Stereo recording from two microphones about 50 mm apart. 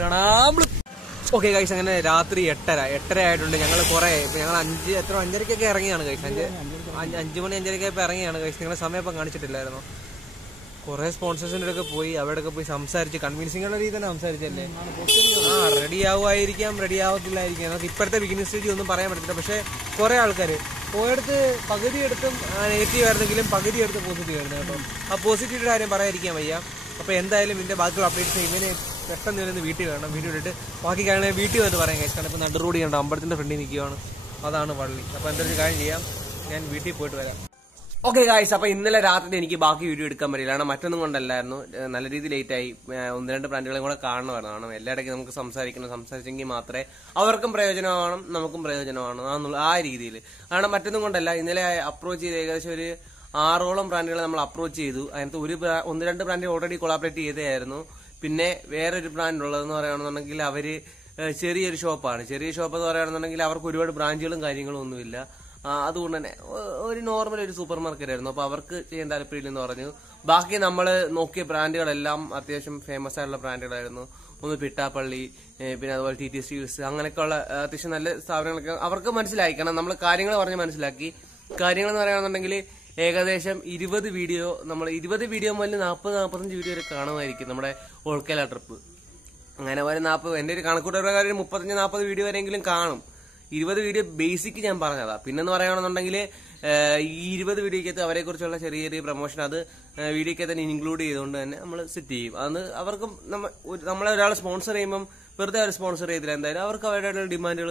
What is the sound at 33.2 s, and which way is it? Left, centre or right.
Speech, centre.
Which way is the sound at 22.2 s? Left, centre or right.
Centre.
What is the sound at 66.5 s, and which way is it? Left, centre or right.
A man's voice, right.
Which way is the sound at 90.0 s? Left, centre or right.
Right.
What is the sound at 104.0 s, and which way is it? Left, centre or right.
Speech, right.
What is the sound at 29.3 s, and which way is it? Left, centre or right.
Speech, centre.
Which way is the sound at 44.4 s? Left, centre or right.
Centre.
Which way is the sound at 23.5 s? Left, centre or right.
Right.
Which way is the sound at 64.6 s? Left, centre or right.
Right.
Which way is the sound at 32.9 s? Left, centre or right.
Centre.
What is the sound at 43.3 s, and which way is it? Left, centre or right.
A man's voice, centre.